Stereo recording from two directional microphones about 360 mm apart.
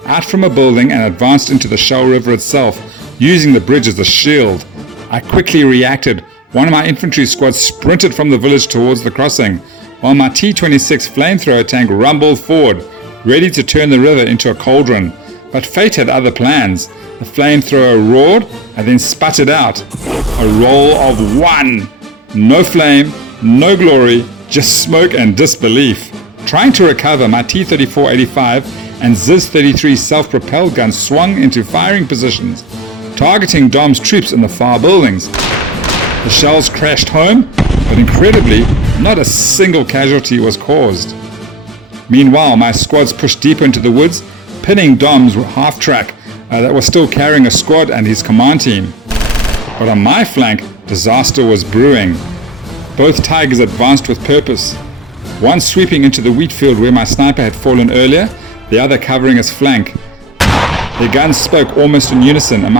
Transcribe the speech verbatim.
out from a building and advanced into the Shell River itself, using the bridge as a shield. I quickly reacted. One of my infantry squads sprinted from the village towards the crossing, while my T twenty-six flamethrower tank rumbled forward, ready to turn the river into a cauldron. But fate had other plans. The flamethrower roared and then sputtered out. A roll of one! No flame, no glory, just smoke and disbelief. Trying to recover, my T thirty-four eighty-five and Z I S thirty-three self-propelled guns swung into firing positions, targeting Dom's troops in the far buildings. The shells crashed home, but incredibly, not a single casualty was caused. Meanwhile, my squads pushed deeper into the woods, pinning Dom's half-track uh, that was still carrying a squad and his command team. But on my flank, disaster was brewing. Both Tigers advanced with purpose, one sweeping into the wheat field where my sniper had fallen earlier, the other covering his flank. Their guns spoke almost in unison, and my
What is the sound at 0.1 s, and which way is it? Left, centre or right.
Speech, right.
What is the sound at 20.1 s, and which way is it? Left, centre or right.
Speech, centre.